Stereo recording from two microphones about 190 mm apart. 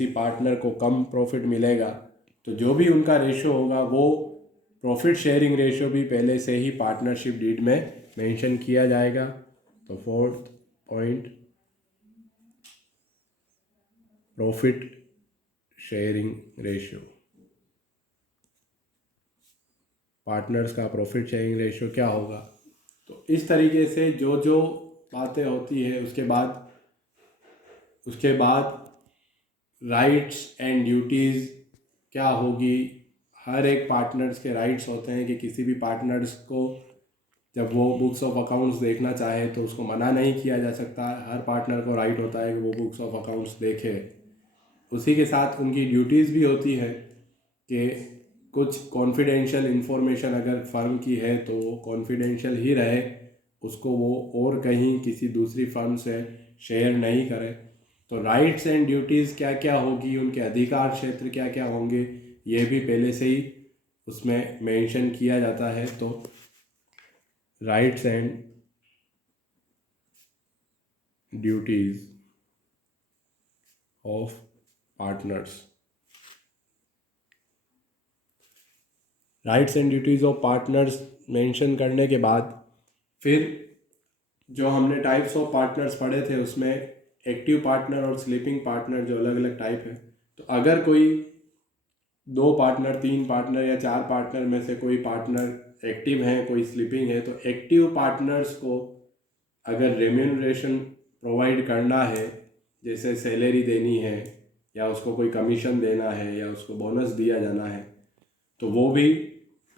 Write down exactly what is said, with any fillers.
Partner को कम profit मिलेगा तो जो भी उनका रेशो होगा वो प्रॉफिट शेयरिंग रेशो भी पहले से ही पार्टनरशिप डीड में मेंशन किया जाएगा। तो fourth point, profit sharing ratio, partners का प्रॉफिट शेयरिंग रेशो क्या होगा। तो इस तरीके से जो जो बातें होती है उसके बाद उसके बाद राइट्स एंड ड्यूटीज़ क्या होगी। हर एक पार्टनर्स के राइट्स होते हैं कि किसी भी पार्टनर्स को जब वो बुक्स ऑफ अकाउंट्स देखना चाहे तो उसको मना नहीं किया जा सकता। हर पार्टनर को राइट होता है कि वो बुक्स ऑफ अकाउंट्स देखे। उसी के साथ उनकी ड्यूटीज़ भी होती है कि कुछ कॉन्फिडेंशियल इन्फॉर्मेशन अगर फर्म की है तो वो कॉन्फिडेंशियल ही रहे, उसको वो और कहीं किसी दूसरी फर्म से शेयर नहीं करे। तो राइट्स एंड ड्यूटीज़ क्या क्या होगी, उनके अधिकार क्षेत्र क्या क्या होंगे, ये भी पहले से ही उसमें मेंशन किया जाता है। तो rights and duties of partners, rights and duties of partners mention करने के बाद फिर जो हमने टाइप्स ऑफ पार्टनर्स पढ़े थे उसमें एक्टिव पार्टनर और स्लीपिंग पार्टनर जो अलग अलग टाइप है। तो अगर कोई दो पार्टनर, तीन पार्टनर या चार पार्टनर में से कोई पार्टनर एक्टिव है, कोई स्लीपिंग है, तो एक्टिव पार्टनर्स को अगर रेम्यूनरेशन प्रोवाइड करना है, जैसे सैलरी देनी है या उसको कोई कमीशन देना है या उसको बोनस दिया जाना है, तो वो भी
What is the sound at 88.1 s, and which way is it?
A man's voice, 40° left (ahead or behind).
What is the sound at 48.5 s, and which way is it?
Speech, 50° left (ahead or behind).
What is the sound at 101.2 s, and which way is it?
Speech, 45° left (ahead or behind).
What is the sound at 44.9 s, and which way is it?
Speech, 50° left (ahead or behind).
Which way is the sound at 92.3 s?
40° left (ahead or behind).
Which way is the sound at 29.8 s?
50° left (ahead or behind).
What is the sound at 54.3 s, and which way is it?
Speech, 50° left (ahead or behind).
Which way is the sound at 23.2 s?
45° left (ahead or behind).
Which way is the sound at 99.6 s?
45° left (ahead or behind).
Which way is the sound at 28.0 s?
50° left (ahead or behind).